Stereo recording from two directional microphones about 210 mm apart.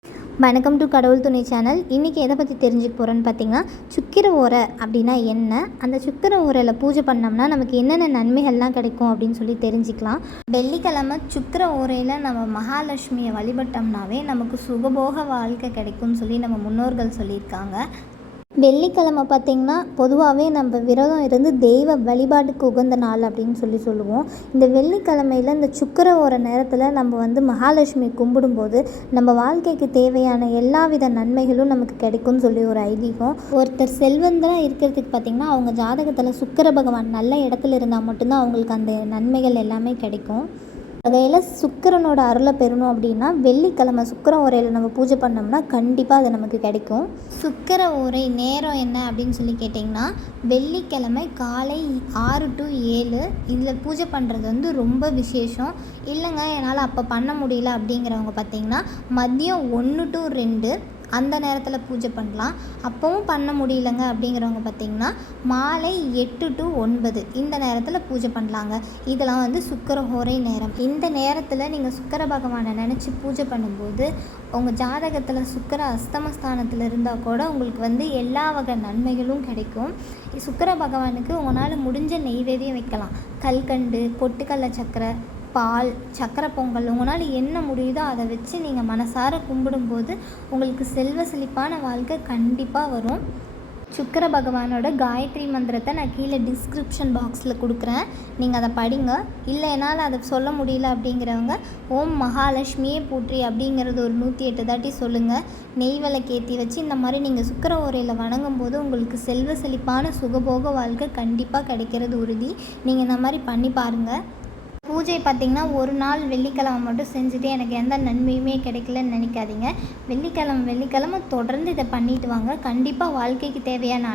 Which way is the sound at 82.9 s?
10° left (ahead or behind).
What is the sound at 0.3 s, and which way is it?
A woman's voice, 15° left (ahead or behind).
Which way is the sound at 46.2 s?
25° left (ahead or behind).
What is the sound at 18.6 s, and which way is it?
A woman's voice, 20° left (ahead or behind).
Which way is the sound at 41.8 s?
15° left (ahead or behind).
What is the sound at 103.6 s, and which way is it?
A woman's voice, 15° left (ahead or behind).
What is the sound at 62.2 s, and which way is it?
A woman's voice, 15° left (ahead or behind).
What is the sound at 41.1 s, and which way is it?
A woman's voice, 20° left (ahead or behind).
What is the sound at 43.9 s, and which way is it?
A woman's voice, 5° left (ahead or behind).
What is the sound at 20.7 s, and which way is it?
A woman's voice, 20° left (ahead or behind).